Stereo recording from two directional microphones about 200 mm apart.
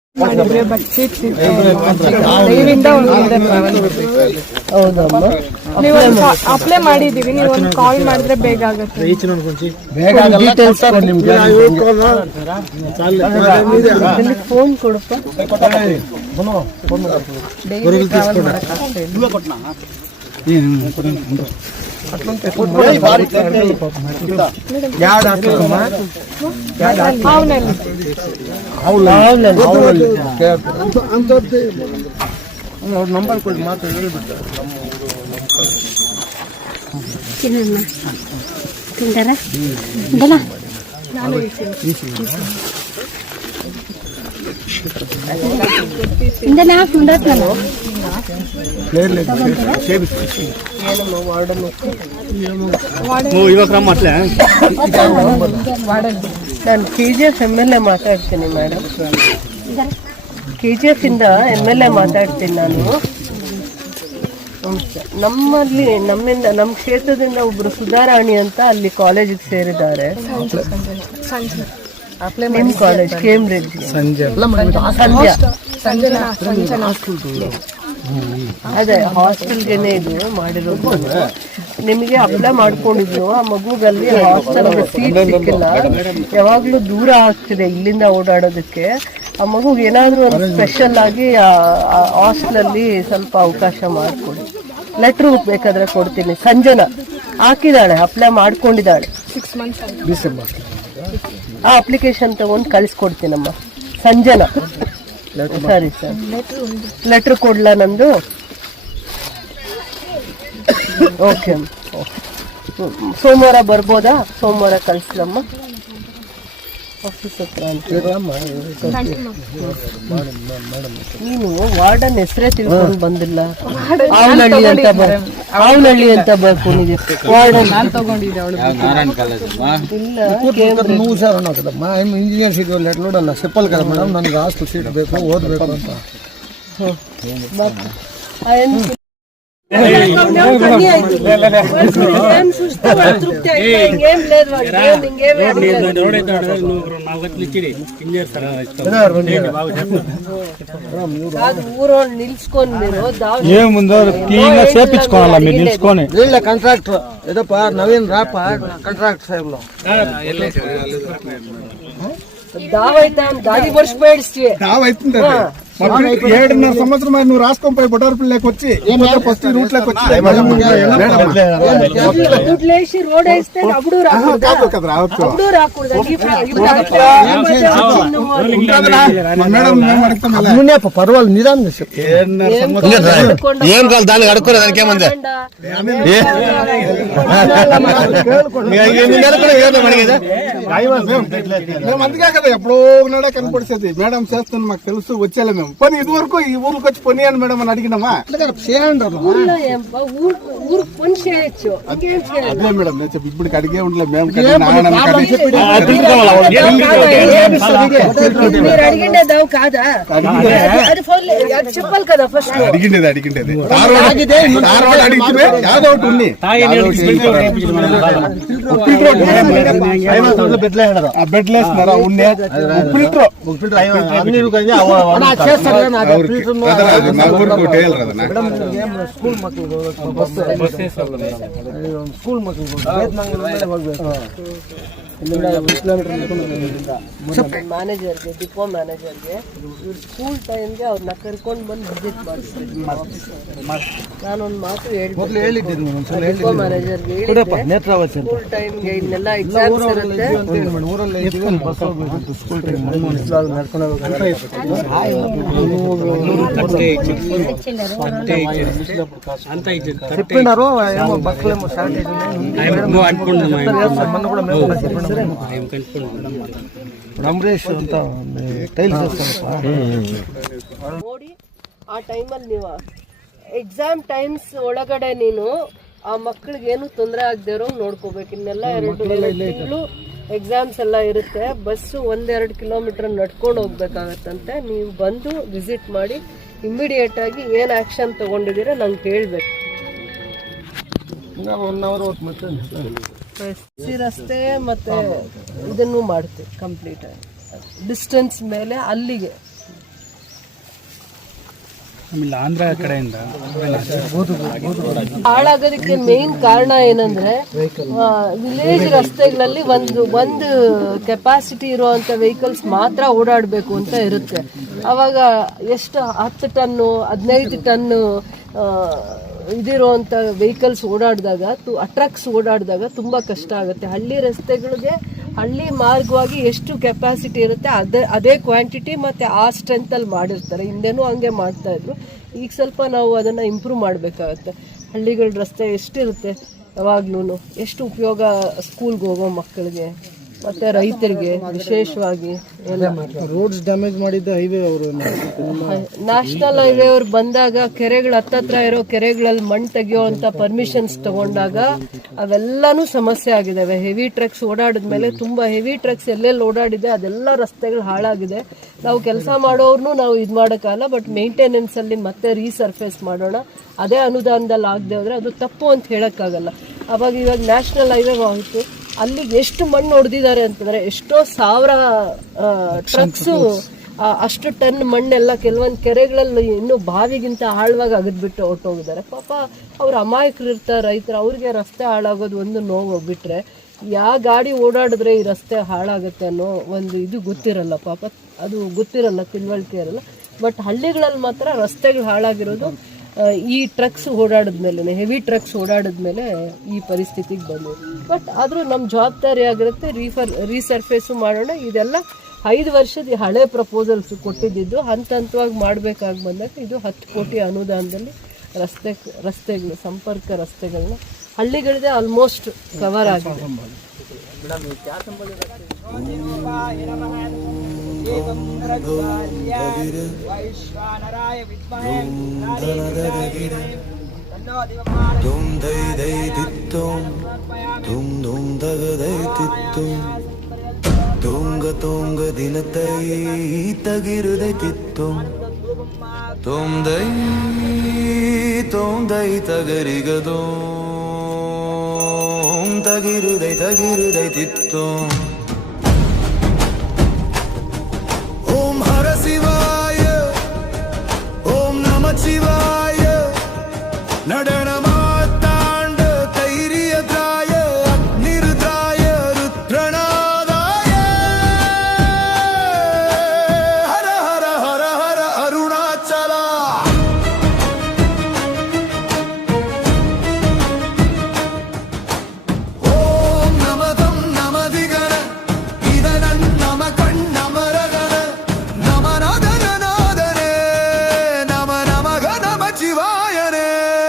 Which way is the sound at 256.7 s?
50° right (ahead or behind).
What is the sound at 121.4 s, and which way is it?
Speech, 40° right (ahead or behind).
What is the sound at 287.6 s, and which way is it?
A woman's voice, 25° right (ahead or behind).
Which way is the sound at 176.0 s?
45° left (ahead or behind).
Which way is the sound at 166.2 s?
45° right (ahead or behind).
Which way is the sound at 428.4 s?
Centre (ahead or behind).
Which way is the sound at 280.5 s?
10° right (ahead or behind).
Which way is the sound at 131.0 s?
25° right (ahead or behind).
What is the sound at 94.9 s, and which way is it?
Speech, 40° right (ahead or behind).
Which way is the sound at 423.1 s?
Centre (ahead or behind).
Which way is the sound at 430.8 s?
Centre (ahead or behind).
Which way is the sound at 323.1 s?
35° right (ahead or behind).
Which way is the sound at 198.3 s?
55° left (ahead or behind).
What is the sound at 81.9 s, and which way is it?
Speech, 40° right (ahead or behind).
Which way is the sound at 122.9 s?
40° right (ahead or behind).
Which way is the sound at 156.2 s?
20° left (ahead or behind).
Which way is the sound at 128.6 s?
55° right (ahead or behind).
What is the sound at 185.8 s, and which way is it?
Speech, 70° right (ahead or behind).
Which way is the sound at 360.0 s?
30° right (ahead or behind).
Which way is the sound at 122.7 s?
25° right (ahead or behind).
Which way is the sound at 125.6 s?
35° right (ahead or behind).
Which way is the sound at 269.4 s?
45° right (ahead or behind).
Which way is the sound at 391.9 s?
35° right (ahead or behind).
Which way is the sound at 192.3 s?
55° right (ahead or behind).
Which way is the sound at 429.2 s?
15° right (ahead or behind).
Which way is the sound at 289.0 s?
50° right (ahead or behind).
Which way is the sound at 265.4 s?
50° right (ahead or behind).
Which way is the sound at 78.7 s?
40° right (ahead or behind).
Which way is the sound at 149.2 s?
10° left (ahead or behind).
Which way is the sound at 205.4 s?
30° left (ahead or behind).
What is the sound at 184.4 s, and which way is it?
A man's voice, 50° right (ahead or behind).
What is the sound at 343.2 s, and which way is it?
Speech, 45° left (ahead or behind).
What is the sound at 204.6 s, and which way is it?
A man's voice, 50° right (ahead or behind).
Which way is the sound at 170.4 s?
55° left (ahead or behind).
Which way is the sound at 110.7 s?
40° right (ahead or behind).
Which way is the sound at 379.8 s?
25° right (ahead or behind).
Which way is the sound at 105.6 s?
40° right (ahead or behind).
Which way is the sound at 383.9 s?
30° right (ahead or behind).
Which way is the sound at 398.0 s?
30° right (ahead or behind).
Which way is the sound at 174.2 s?
15° right (ahead or behind).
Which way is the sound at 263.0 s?
55° right (ahead or behind).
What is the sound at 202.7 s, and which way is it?
Speech, 25° right (ahead or behind).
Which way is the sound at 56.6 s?
45° right (ahead or behind).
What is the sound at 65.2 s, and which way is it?
Speech, 35° right (ahead or behind).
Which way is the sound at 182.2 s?
60° right (ahead or behind).